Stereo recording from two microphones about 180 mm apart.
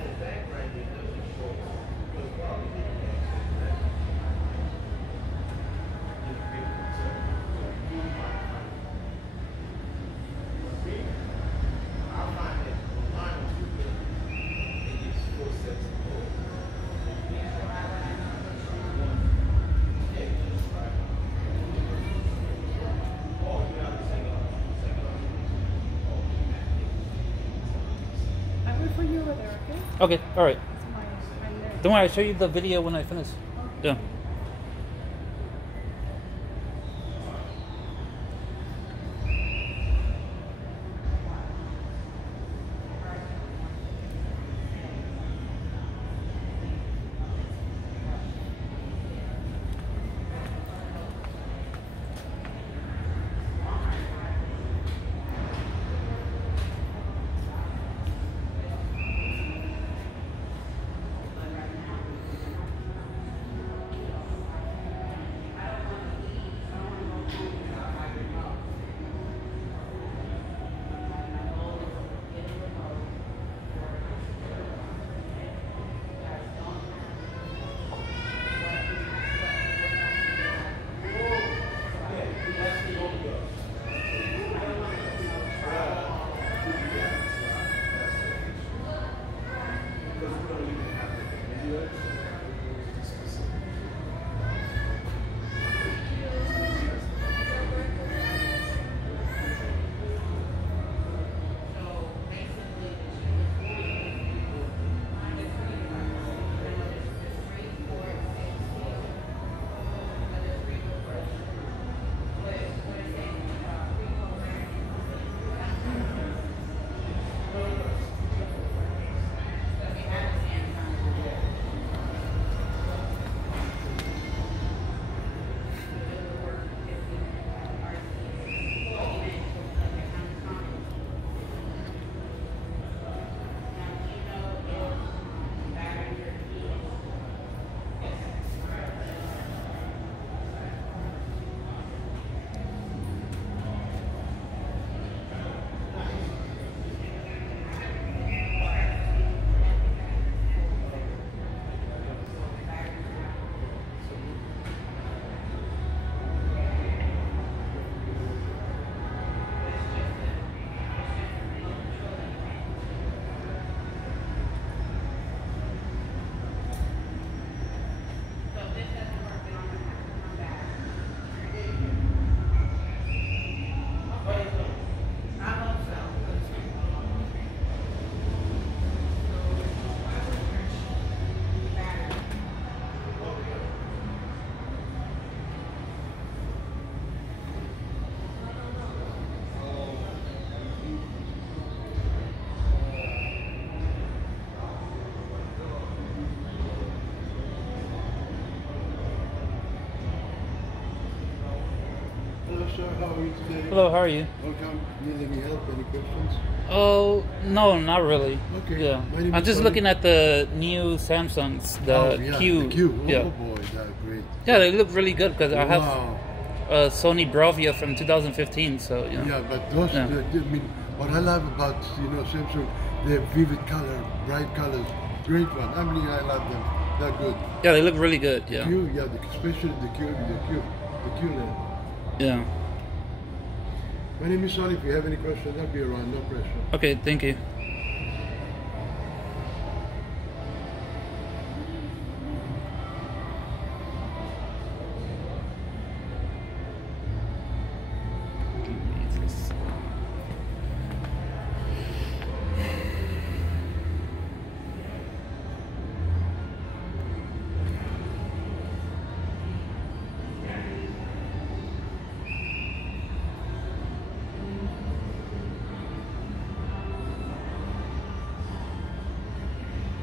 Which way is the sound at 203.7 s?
10° left (ahead or behind).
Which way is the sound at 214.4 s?
Centre (ahead or behind).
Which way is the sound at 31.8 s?
5° left (ahead or behind).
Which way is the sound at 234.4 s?
70° left (ahead or behind).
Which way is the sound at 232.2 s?
Centre (ahead or behind).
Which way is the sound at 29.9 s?
5° left (ahead or behind).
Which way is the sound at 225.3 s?
75° left (ahead or behind).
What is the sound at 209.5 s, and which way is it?
Speech, centre (ahead or behind).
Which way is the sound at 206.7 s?
5° left (ahead or behind).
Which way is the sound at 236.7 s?
Centre (ahead or behind).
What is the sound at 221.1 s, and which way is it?
Speech, 65° left (ahead or behind).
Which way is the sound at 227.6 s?
Centre (ahead or behind).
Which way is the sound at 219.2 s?
60° left (ahead or behind).